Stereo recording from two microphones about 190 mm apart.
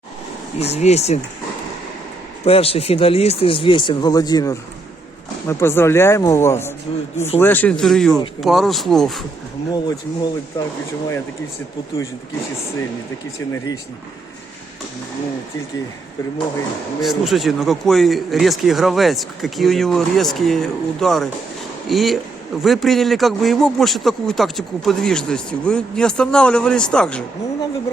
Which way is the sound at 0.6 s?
35° left (ahead or behind).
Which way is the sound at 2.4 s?
30° left (ahead or behind).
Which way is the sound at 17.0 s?
Centre (ahead or behind).